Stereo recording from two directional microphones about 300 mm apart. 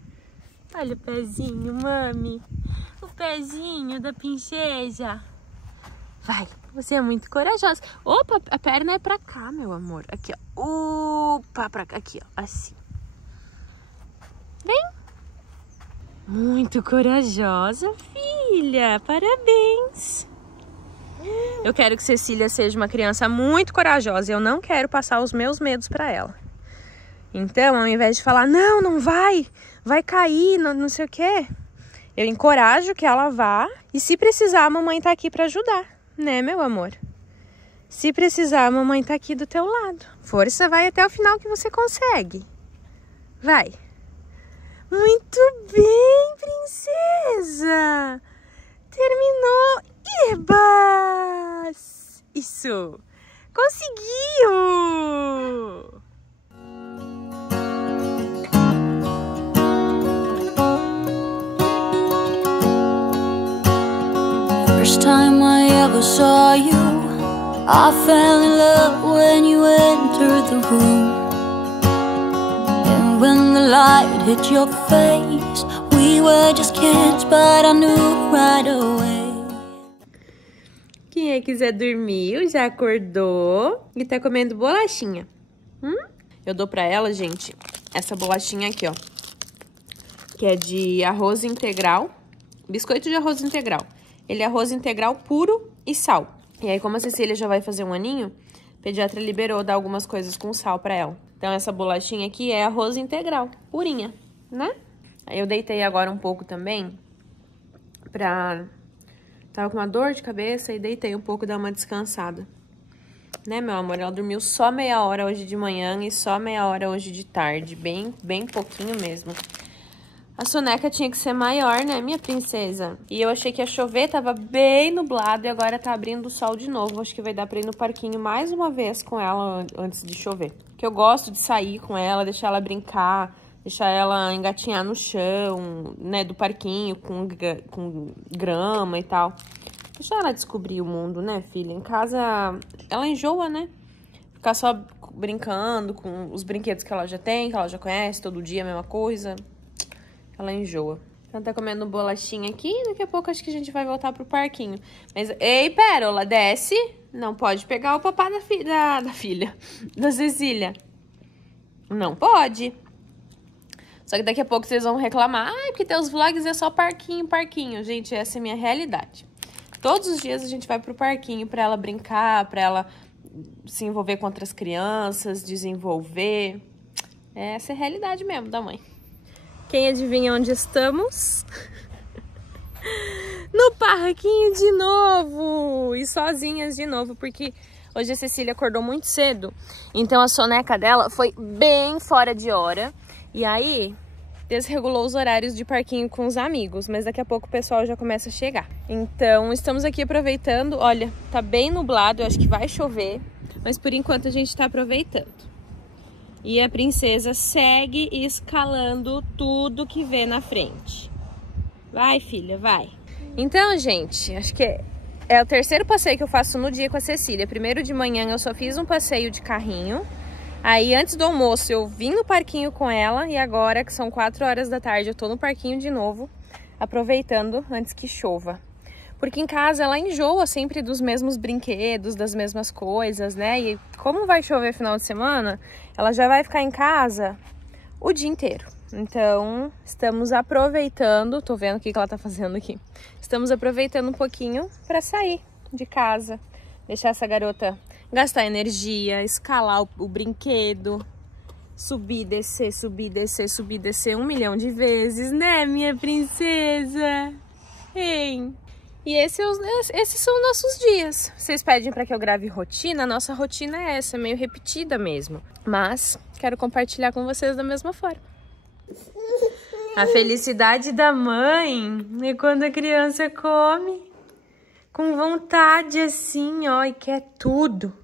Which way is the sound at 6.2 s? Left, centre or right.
Centre.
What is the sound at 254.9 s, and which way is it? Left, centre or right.
A woman's voice, centre.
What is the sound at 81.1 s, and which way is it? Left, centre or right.
A woman's voice, centre.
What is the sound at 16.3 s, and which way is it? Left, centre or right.
Speech, centre.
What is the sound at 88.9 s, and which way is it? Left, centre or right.
Crumpling, centre.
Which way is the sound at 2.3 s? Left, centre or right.
Centre.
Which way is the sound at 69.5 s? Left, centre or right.
Centre.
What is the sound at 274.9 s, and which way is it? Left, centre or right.
Female singing, centre.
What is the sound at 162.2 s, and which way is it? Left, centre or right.
A woman's voice, centre.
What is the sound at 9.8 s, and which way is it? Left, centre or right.
Speech, centre.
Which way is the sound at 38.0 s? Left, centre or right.
Centre.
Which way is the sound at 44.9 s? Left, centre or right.
Centre.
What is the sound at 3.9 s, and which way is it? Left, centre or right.
Speech, centre.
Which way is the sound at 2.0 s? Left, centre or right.
Centre.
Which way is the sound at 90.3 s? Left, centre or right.
Centre.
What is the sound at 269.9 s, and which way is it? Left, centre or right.
A woman's voice, centre.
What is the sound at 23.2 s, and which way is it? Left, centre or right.
Speech, centre.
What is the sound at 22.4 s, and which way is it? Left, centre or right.
Speech, centre.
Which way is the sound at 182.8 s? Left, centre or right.
Centre.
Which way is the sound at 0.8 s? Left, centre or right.
Centre.